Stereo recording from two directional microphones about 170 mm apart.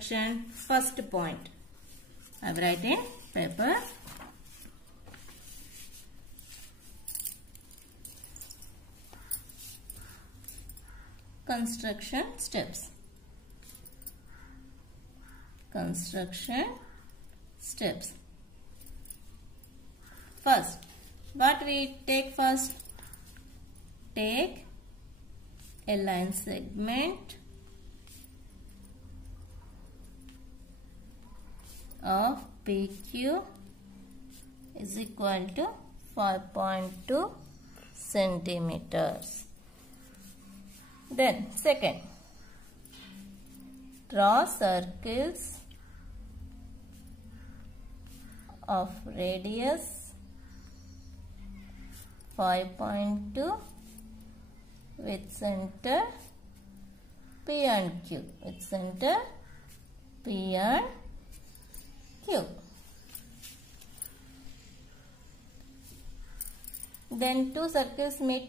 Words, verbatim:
First point. I will write in paper. Construction steps. Construction steps. First, what we take first? Take a line segment of P Q is equal to five point two centimeters. Then second, draw circles of radius five point two with center P and Q. With center P and Q. Then two circles meet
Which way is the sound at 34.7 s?
50° right (ahead or behind).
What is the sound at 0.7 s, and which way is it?
A woman's voice, 75° right (ahead or behind).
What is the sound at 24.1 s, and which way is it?
A woman's voice, 55° right (ahead or behind).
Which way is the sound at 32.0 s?
60° right (ahead or behind).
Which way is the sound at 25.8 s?
60° right (ahead or behind).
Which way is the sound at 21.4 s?
55° right (ahead or behind).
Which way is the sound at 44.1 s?
20° right (ahead or behind).